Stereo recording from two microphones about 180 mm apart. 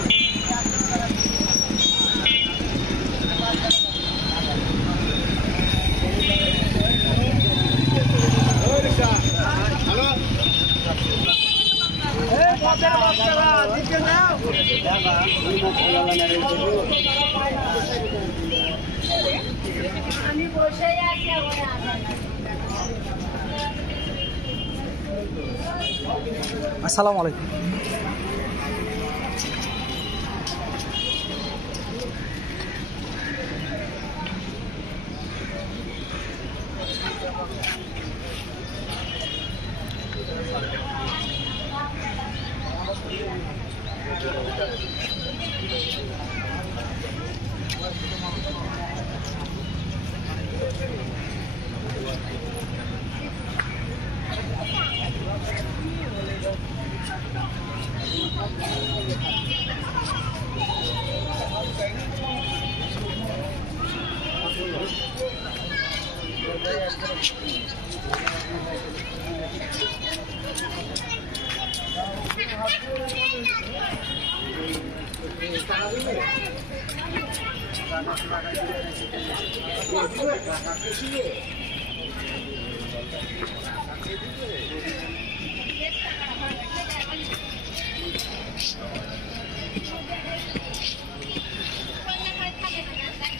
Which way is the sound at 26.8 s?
15° right (ahead or behind).